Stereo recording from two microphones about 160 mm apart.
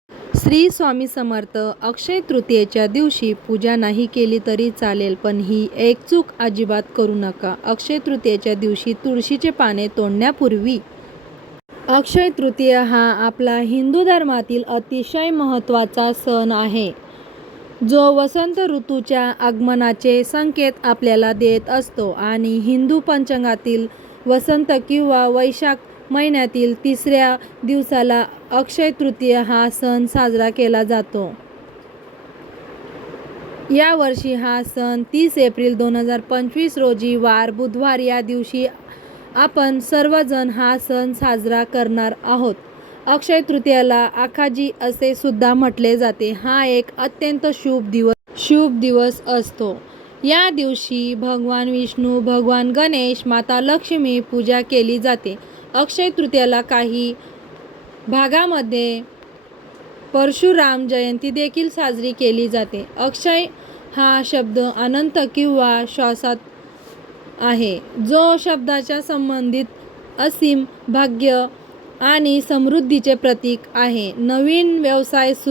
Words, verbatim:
श्री स्वामी समर्थ. अक्षय तृतीयेच्या दिवशी पूजा नाही केली तरी चालेल, पण ही एक चूक अजिबात करू नका. अक्षय तृतीयेच्या दिवशी तुळशीचे पाने तोडण्यापूर्वी. अक्षय तृतीय हा आपला हिंदू धर्मातील अतिशय महत्त्वाचा सण आहे, जो वसंत ऋतूच्या आगमनाचे संकेत आपल्याला देत असतो आणि हिंदू पंचांगातील वसंत किंवा वैशाख महिन्यातील तिसऱ्या दिवसाला अक्षय तृतीय हा सण साजरा केला जातो. यावर्षी हा सण तीस एप्रिल दोन हजार पंचवीस रोजी वार बुधवार या दिवशी आपण सर्वजण हा सण साजरा करणार आहोत. अक्षय तृतीयाला आखाजी असे सुद्धा म्हटले जाते. हा एक अत्यंत शुभ दिवस शुभ दिवस असतो. या दिवशी भगवान विष्णू, भगवान गणेश, माता लक्ष्मी पूजा केली जाते. अक्षय तृतीयाला काही भागामध्ये परशुराम जयंती देखील साजरी केली जाते. अक्षय हा शब्द अनंत किंवा श्वासात आहे, जो शब्दाच्या संबंधित असीम, भाग्य आणि समृद्धीचे प्रतीक आहे. नवीन व्यवसाय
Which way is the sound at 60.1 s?
55° right (ahead or behind).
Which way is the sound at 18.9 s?
50° right (ahead or behind).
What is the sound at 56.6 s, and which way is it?
A woman's voice, 60° right (ahead or behind).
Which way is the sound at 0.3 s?
60° right (ahead or behind).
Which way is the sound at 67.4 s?
60° right (ahead or behind).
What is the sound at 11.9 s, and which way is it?
Speech, 45° right (ahead or behind).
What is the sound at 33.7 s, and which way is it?
Speech, 60° right (ahead or behind).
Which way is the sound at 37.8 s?
65° right (ahead or behind).